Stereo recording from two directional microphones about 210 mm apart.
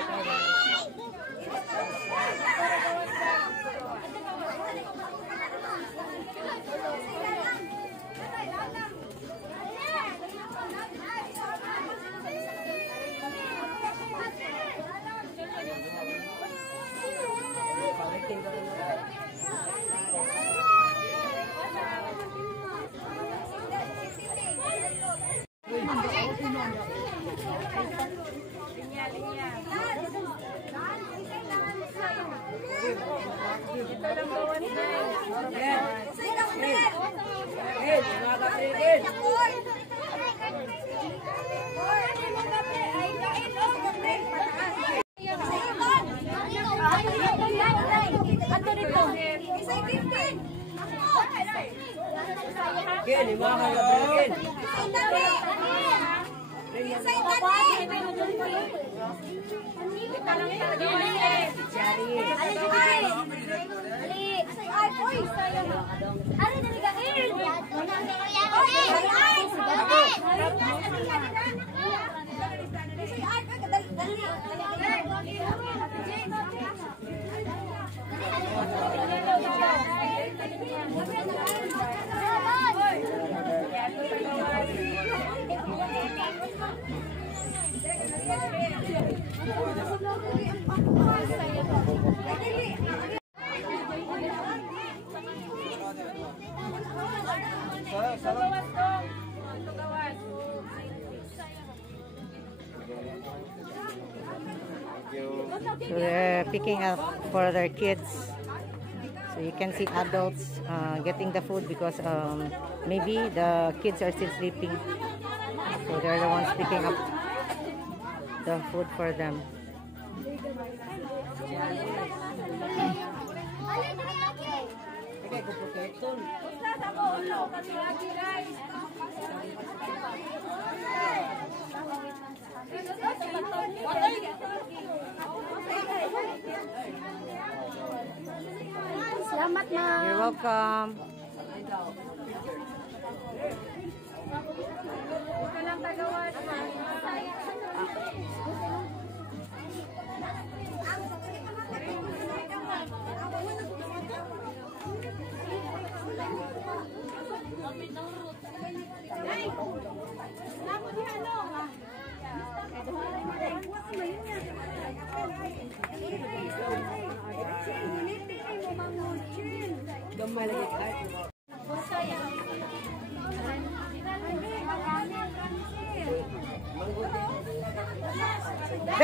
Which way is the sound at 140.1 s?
5° right (ahead or behind).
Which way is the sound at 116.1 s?
Centre (ahead or behind).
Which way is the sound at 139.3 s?
15° right (ahead or behind).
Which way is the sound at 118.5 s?
Centre (ahead or behind).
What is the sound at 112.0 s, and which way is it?
Speech, 5° right (ahead or behind).